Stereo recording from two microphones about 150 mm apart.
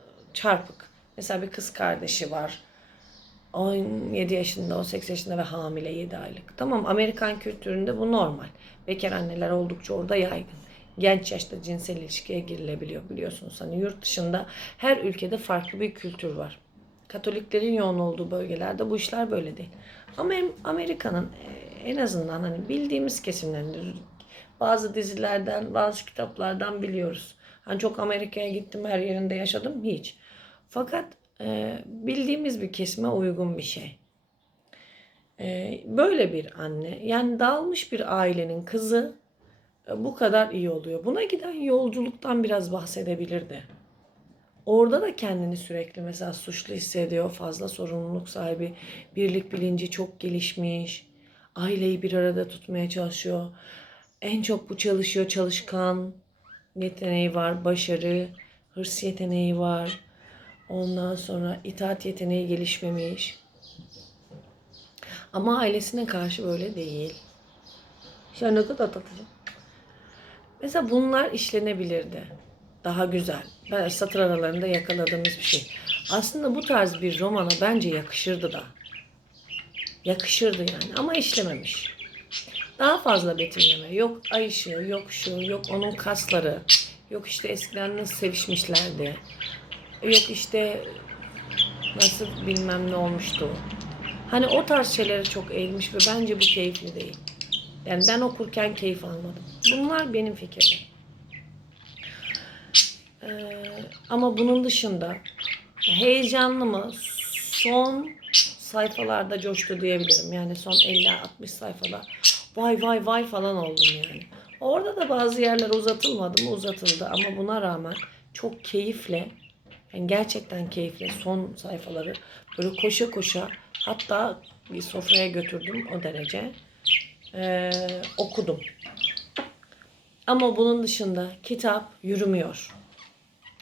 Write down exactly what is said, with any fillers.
çarpık. Mesela bir kız kardeşi var. on yedi yaşında, on sekiz yaşında ve hamile yedi aylık. Tamam, Amerikan kültüründe bu normal. Bekar anneler oldukça orada yaygın. Genç yaşta cinsel ilişkiye girilebiliyor biliyorsunuz. Hani yurt dışında her ülkede farklı bir kültür var. Katoliklerin yoğun olduğu bölgelerde bu işler böyle değil. Ama Amerika'nın en azından hani bildiğimiz kesimlerinde bazı dizilerden, bazı kitaplardan biliyoruz. Hani çok Amerika'ya gittim, her yerinde yaşadım hiç. Fakat e, bildiğimiz bir kesime uygun bir şey. E, böyle bir anne, yani dağılmış bir ailenin kızı e, bu kadar iyi oluyor. Buna giden yolculuktan biraz bahsedebilirdi. Orada da kendini sürekli mesela suçlu hissediyor, fazla sorumluluk sahibi, birlik bilinci çok gelişmiş, aileyi bir arada tutmaya çalışıyor. En çok bu çalışıyor, çalışkan yeteneği var, başarı, hırs yeteneği var. Ondan sonra itaat yeteneği gelişmemiş. Ama ailesine karşı böyle değil. İşte ne kadar tatlı. Mesela bunlar işlenebilirdi. Daha güzel. Ben satır aralarında yakaladığımız bir şey. Aslında bu tarz bir romana bence yakışırdı da. Yakışırdı yani ama işlememiş. Daha fazla betimleme. Yok ay ışığı, yok şu, yok onun kasları. Yok işte eskiden nasıl sevişmişlerdi. Yok işte nasıl bilmem ne olmuştu. Hani o tarz şeylere çok eğilmiş ve bence bu keyifli değil. Yani ben okurken keyif almadım. Bunlar benim fikirlerim. Ee, ama bunun dışında heyecanlı mı? Son sayfalarda coştu diyebilirim. Yani son elli altmış sayfada vay vay vay falan oldum yani. Orada da bazı yerler uzatılmadı mı? Uzatıldı ama buna rağmen çok keyifle, yani gerçekten keyifle son sayfaları böyle koşa koşa, hatta bir sofraya götürdüm o derece ee, okudum. Ama bunun dışında kitap yürümüyor.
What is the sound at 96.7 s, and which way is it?
Speech, 40° left (ahead or behind).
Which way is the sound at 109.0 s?
10° left (ahead or behind).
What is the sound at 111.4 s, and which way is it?
Speech, 10° left (ahead or behind).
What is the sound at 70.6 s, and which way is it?
Speech, 10° left (ahead or behind).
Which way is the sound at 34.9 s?
5° left (ahead or behind).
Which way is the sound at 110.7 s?
35° left (ahead or behind).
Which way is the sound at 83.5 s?
35° left (ahead or behind).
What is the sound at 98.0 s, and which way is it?
Speech, 10° left (ahead or behind).